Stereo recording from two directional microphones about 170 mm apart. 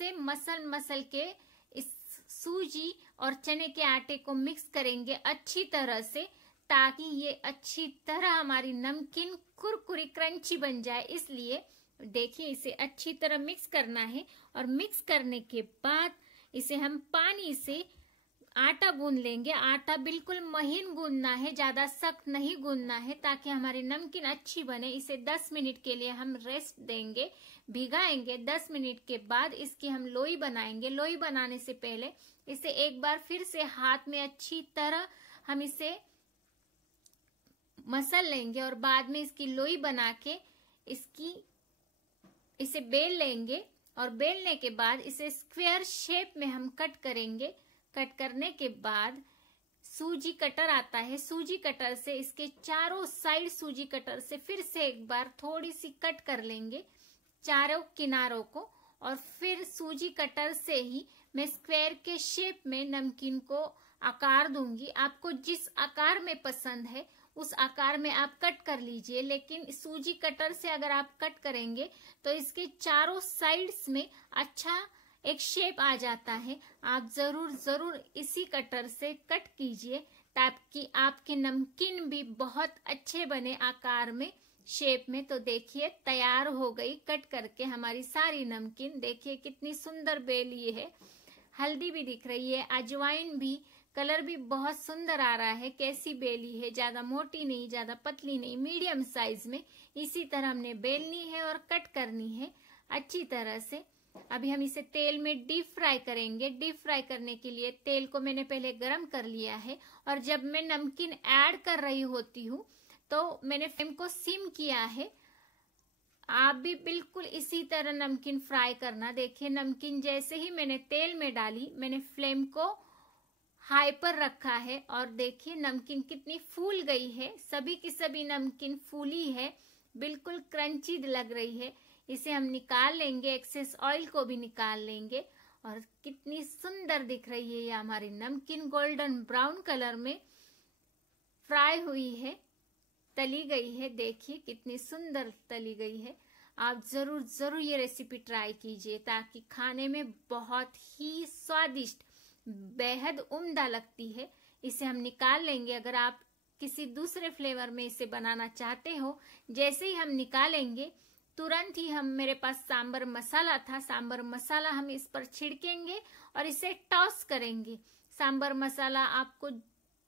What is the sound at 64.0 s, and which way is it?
A woman's voice, 20° right (ahead or behind).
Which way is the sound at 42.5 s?
20° right (ahead or behind).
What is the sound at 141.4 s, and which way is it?
A woman's voice, 20° right (ahead or behind).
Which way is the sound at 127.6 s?
15° right (ahead or behind).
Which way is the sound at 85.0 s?
15° right (ahead or behind).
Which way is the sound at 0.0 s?
20° right (ahead or behind).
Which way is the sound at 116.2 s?
15° right (ahead or behind).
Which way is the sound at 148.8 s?
20° right (ahead or behind).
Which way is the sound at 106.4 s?
20° right (ahead or behind).